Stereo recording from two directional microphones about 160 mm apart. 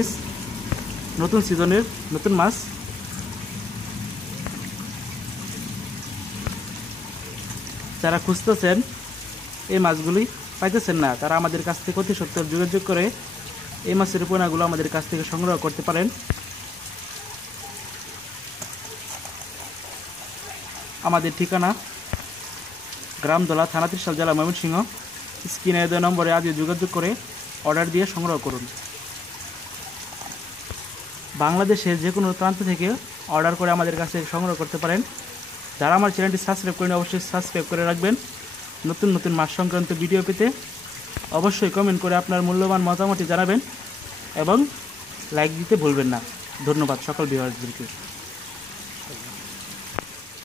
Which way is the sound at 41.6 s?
10° right (ahead or behind).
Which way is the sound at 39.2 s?
10° right (ahead or behind).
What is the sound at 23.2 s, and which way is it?
Speech, 15° right (ahead or behind).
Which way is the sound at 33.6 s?
15° right (ahead or behind).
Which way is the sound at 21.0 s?
15° right (ahead or behind).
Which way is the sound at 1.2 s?
10° right (ahead or behind).